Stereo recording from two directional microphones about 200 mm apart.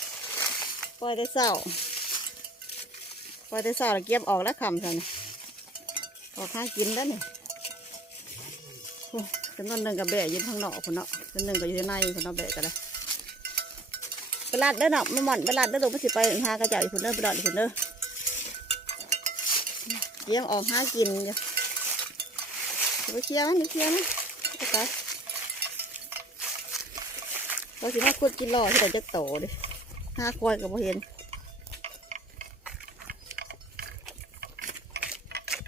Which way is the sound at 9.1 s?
15° left (ahead or behind).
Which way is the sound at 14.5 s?
5° right (ahead or behind).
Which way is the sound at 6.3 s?
15° left (ahead or behind).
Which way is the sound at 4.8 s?
30° left (ahead or behind).